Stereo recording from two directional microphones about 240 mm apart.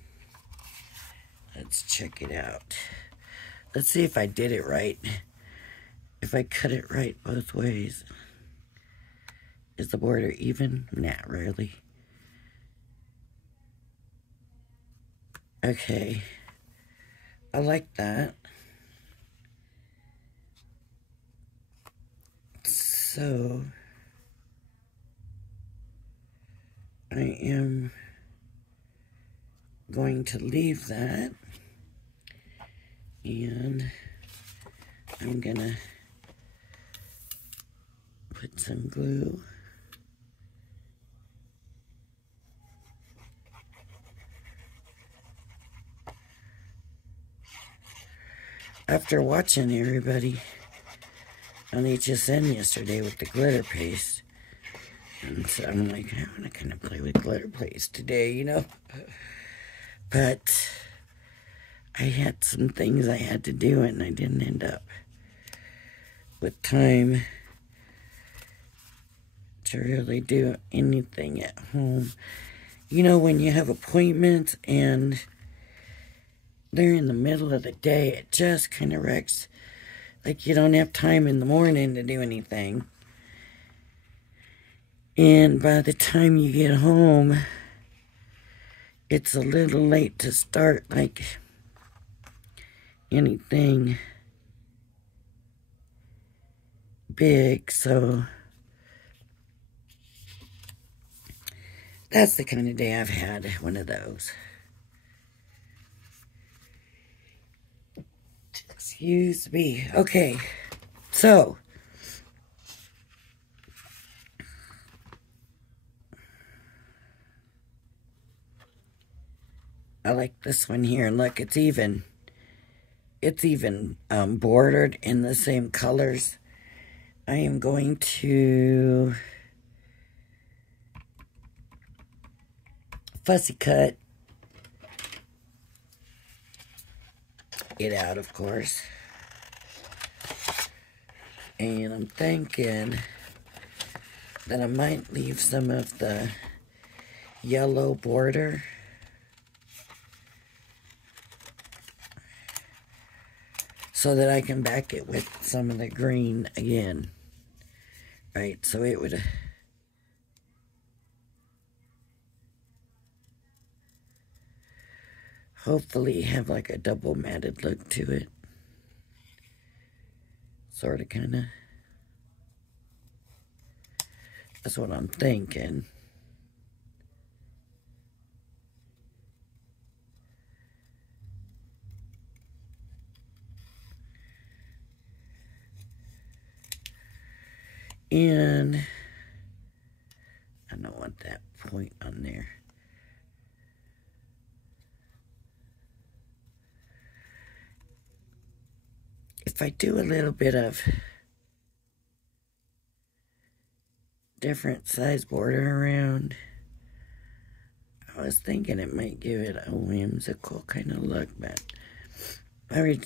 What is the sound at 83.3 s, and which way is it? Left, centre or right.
Rowboat, left.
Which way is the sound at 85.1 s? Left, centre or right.
Left.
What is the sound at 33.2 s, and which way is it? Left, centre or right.
Speech, left.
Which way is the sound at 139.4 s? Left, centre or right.
Centre.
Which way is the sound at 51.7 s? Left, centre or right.
Left.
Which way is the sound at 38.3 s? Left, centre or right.
Left.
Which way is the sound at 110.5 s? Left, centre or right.
Left.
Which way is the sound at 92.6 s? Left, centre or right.
Left.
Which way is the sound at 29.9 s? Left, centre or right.
Left.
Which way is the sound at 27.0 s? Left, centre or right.
Left.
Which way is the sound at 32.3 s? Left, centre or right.
Left.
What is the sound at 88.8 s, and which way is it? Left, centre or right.
Speech, left.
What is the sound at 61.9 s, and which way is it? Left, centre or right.
Speech, left.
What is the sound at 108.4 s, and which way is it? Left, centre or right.
Speech, left.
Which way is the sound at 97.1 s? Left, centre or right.
Left.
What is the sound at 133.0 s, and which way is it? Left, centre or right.
Speech, left.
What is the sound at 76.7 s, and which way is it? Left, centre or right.
Speech, left.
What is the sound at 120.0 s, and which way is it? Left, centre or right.
Speech, left.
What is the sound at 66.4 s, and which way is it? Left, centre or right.
Speech, left.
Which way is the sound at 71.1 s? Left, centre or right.
Left.